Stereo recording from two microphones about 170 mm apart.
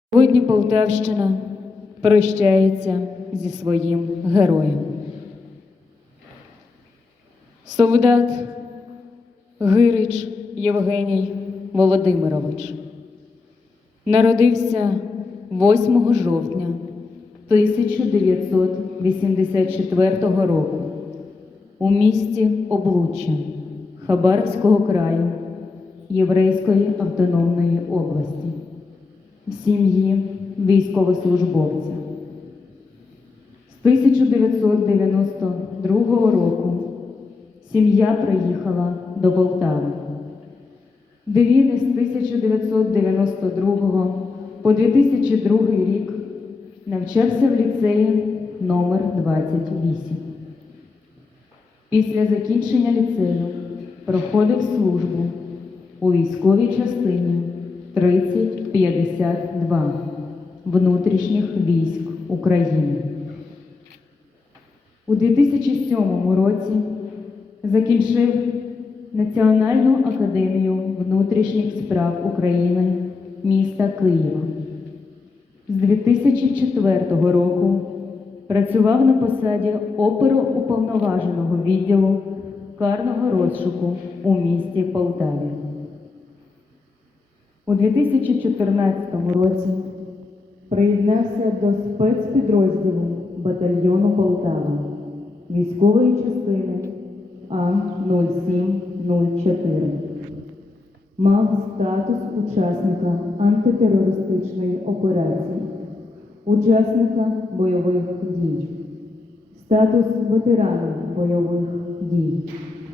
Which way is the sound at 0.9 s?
45° right (ahead or behind).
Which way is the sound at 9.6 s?
20° right (ahead or behind).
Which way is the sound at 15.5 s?
20° right (ahead or behind).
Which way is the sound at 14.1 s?
20° right (ahead or behind).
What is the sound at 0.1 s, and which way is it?
Speech, 20° right (ahead or behind).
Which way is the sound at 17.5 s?
10° right (ahead or behind).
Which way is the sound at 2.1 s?
45° right (ahead or behind).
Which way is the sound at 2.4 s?
25° right (ahead or behind).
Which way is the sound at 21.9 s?
20° right (ahead or behind).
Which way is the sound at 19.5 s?
10° right (ahead or behind).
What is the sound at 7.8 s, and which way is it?
Speech, 20° right (ahead or behind).